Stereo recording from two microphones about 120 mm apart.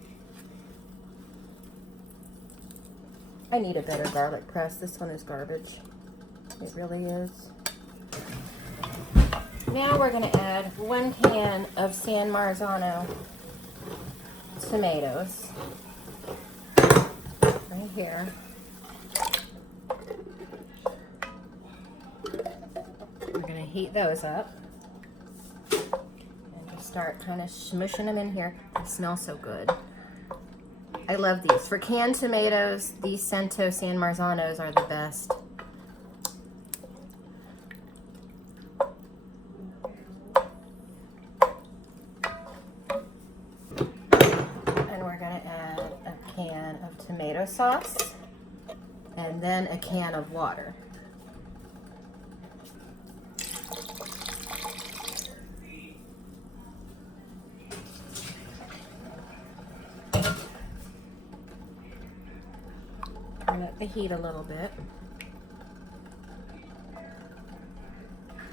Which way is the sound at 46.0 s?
30° left (ahead or behind).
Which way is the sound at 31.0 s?
25° left (ahead or behind).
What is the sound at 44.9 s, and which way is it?
Chopping, 25° left (ahead or behind).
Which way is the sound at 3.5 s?
35° left (ahead or behind).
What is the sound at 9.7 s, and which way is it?
A woman's voice, 50° left (ahead or behind).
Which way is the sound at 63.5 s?
60° left (ahead or behind).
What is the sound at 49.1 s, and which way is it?
Speech, 30° left (ahead or behind).